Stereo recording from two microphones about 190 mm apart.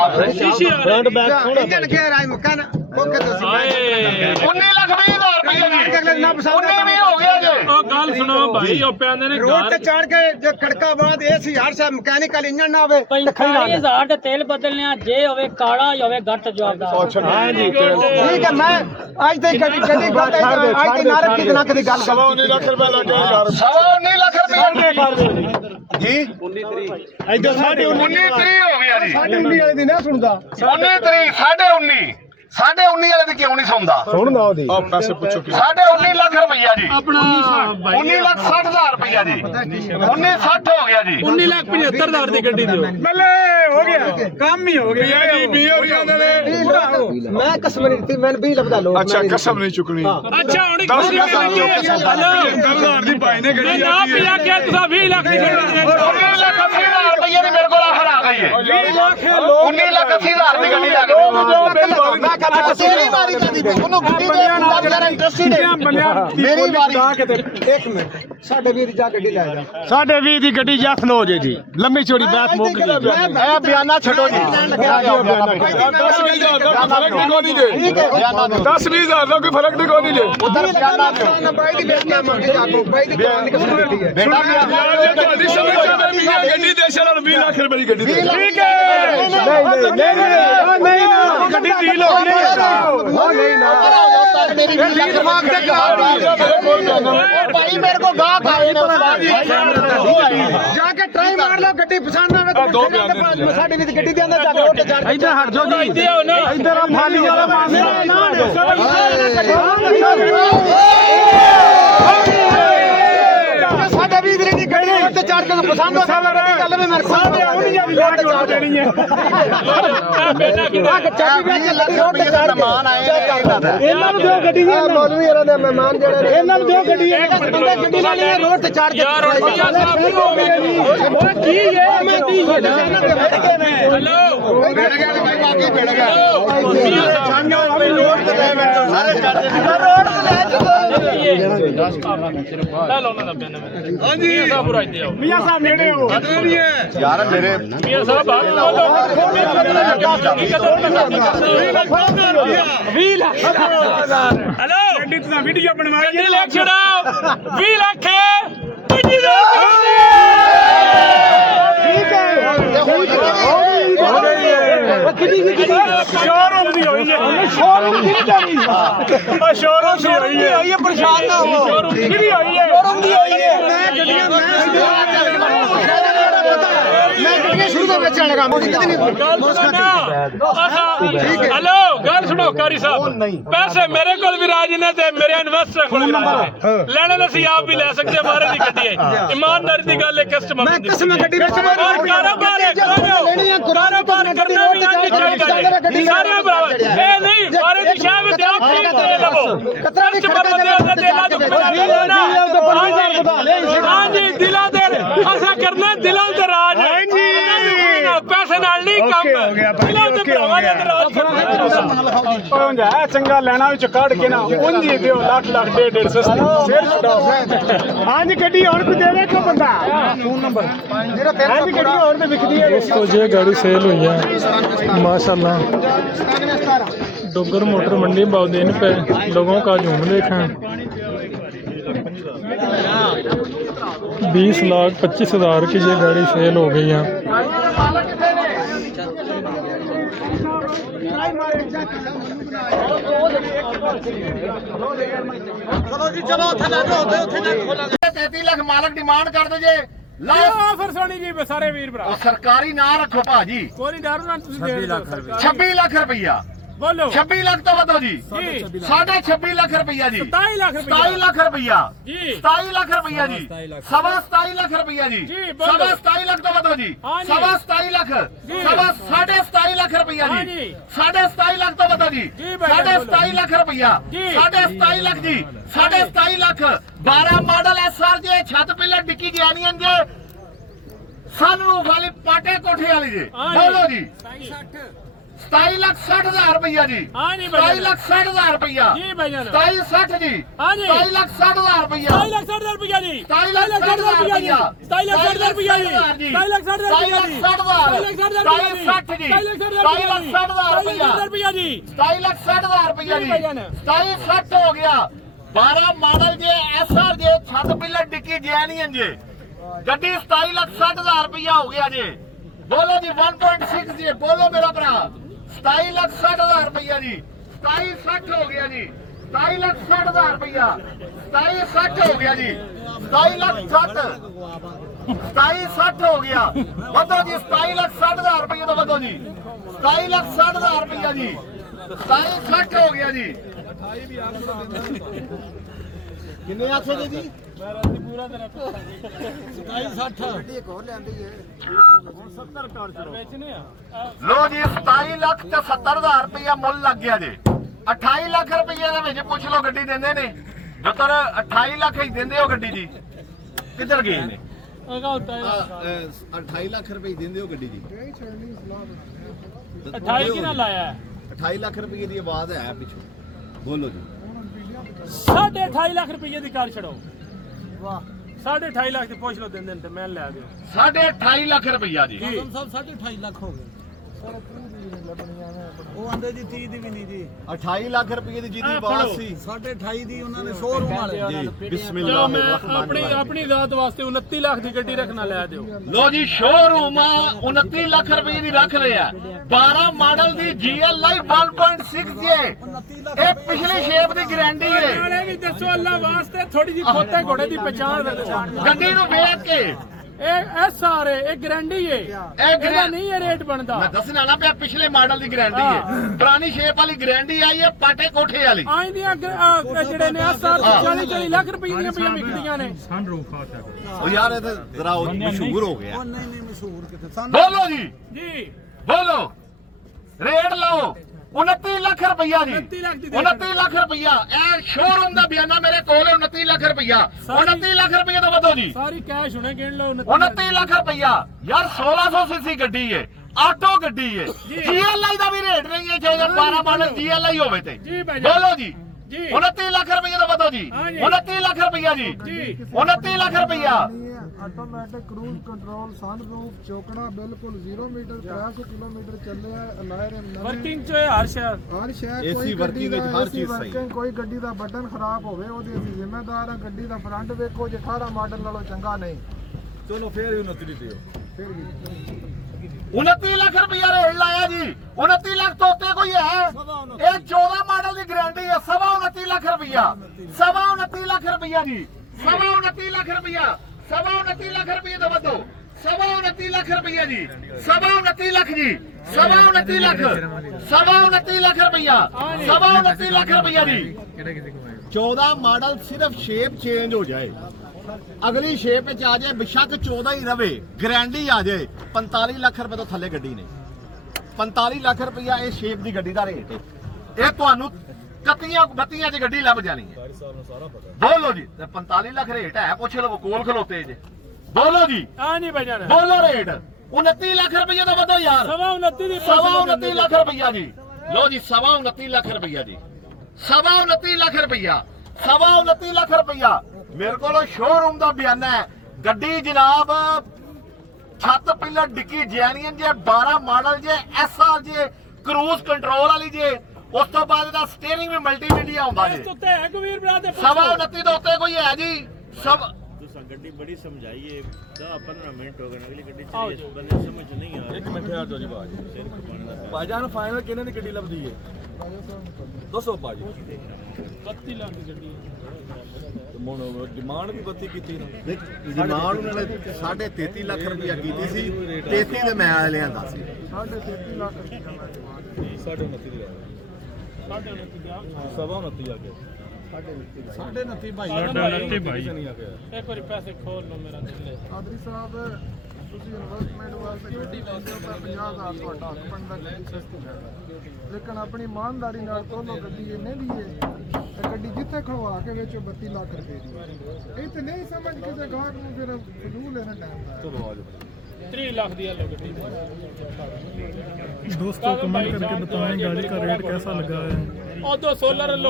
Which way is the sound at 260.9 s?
30° left (ahead or behind).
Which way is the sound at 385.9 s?
45° left (ahead or behind).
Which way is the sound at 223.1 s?
10° left (ahead or behind).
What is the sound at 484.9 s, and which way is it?
A man's voice, 40° left (ahead or behind).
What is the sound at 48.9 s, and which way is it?
Speech, centre (ahead or behind).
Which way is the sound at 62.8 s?
25° right (ahead or behind).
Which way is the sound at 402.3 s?
45° left (ahead or behind).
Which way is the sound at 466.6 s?
25° right (ahead or behind).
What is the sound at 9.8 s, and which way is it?
Speech, 60° left (ahead or behind).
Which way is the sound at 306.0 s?
40° left (ahead or behind).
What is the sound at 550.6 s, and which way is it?
A man's voice, 20° right (ahead or behind).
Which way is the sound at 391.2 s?
Centre (ahead or behind).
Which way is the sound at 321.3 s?
60° left (ahead or behind).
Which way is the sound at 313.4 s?
50° left (ahead or behind).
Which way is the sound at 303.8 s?
40° left (ahead or behind).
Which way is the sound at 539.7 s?
5° right (ahead or behind).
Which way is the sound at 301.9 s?
40° left (ahead or behind).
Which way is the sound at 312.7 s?
25° left (ahead or behind).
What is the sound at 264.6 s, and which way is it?
A man's voice, 35° left (ahead or behind).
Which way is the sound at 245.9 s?
10° left (ahead or behind).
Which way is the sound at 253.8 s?
10° right (ahead or behind).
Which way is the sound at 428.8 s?
20° right (ahead or behind).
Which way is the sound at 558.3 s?
15° right (ahead or behind).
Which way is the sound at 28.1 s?
55° left (ahead or behind).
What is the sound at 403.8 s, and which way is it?
A man's voice, 45° left (ahead or behind).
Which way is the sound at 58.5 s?
45° left (ahead or behind).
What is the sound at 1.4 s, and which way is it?
Speech, 50° left (ahead or behind).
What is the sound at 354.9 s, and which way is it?
Speech, centre (ahead or behind).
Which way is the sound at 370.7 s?
45° left (ahead or behind).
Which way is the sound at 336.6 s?
35° left (ahead or behind).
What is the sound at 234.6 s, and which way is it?
A man's voice, 5° right (ahead or behind).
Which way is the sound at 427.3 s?
50° left (ahead or behind).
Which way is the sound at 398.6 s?
40° left (ahead or behind).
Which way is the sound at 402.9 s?
5° right (ahead or behind).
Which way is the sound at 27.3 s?
50° left (ahead or behind).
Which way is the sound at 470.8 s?
20° left (ahead or behind).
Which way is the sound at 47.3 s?
30° left (ahead or behind).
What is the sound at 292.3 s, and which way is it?
Speech, centre (ahead or behind).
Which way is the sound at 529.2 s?
40° right (ahead or behind).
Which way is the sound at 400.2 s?
10° right (ahead or behind).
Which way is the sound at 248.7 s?
40° left (ahead or behind).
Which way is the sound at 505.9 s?
45° left (ahead or behind).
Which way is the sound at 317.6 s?
55° left (ahead or behind).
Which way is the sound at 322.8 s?
25° left (ahead or behind).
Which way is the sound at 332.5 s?
55° left (ahead or behind).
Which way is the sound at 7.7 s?
15° right (ahead or behind).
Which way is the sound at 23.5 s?
25° right (ahead or behind).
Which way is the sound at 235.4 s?
Centre (ahead or behind).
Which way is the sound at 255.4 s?
45° left (ahead or behind).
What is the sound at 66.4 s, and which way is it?
Speech, 20° right (ahead or behind).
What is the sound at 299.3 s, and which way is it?
A man's voice, 35° right (ahead or behind).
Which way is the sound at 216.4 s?
15° left (ahead or behind).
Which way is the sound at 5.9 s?
60° left (ahead or behind).